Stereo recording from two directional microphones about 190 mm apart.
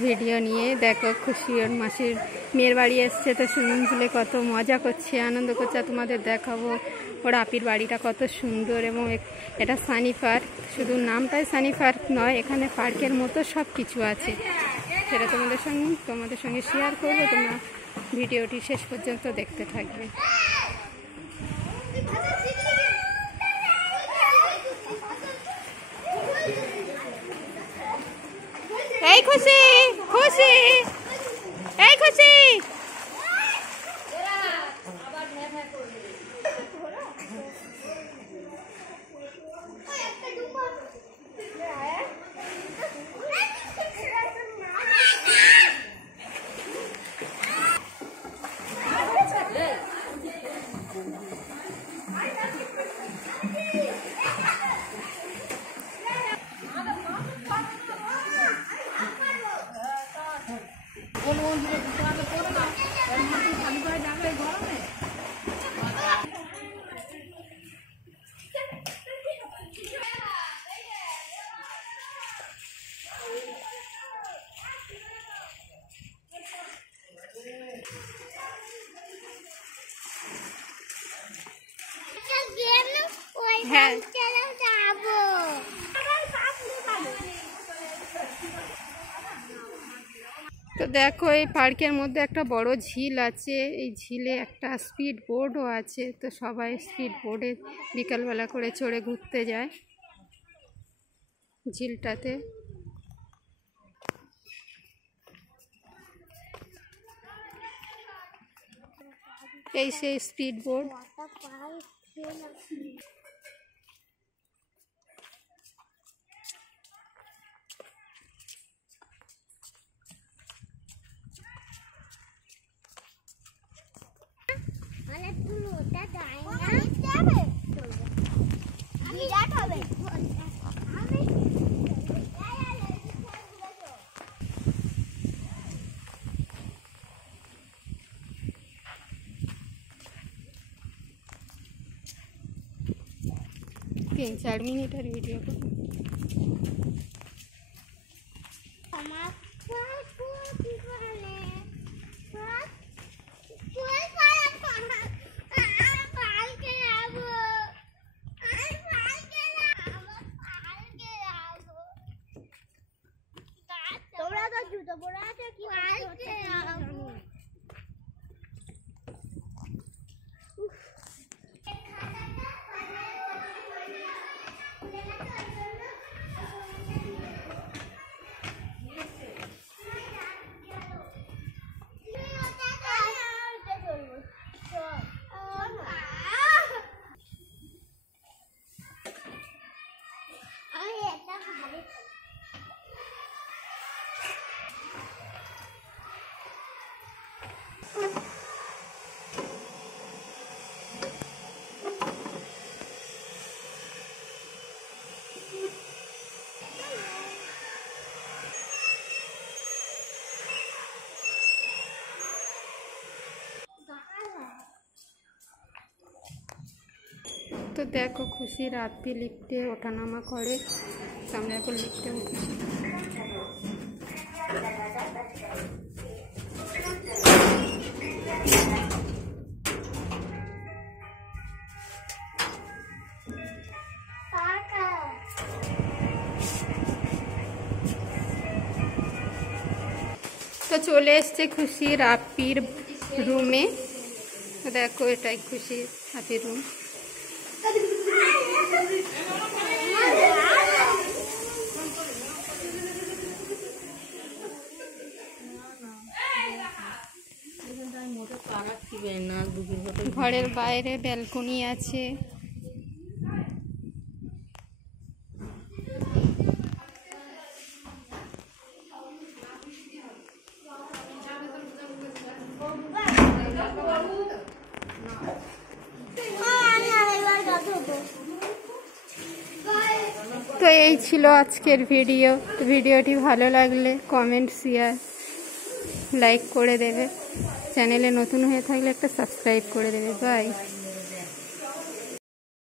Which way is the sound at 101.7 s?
Centre (ahead or behind).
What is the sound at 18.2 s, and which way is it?
Speech, centre (ahead or behind).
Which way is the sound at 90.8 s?
5° left (ahead or behind).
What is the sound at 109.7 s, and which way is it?
A woman's voice, centre (ahead or behind).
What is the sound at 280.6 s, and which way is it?
A woman's voice, 15° left (ahead or behind).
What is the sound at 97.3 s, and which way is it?
A woman's voice, centre (ahead or behind).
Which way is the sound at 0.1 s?
Centre (ahead or behind).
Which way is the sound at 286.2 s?
15° left (ahead or behind).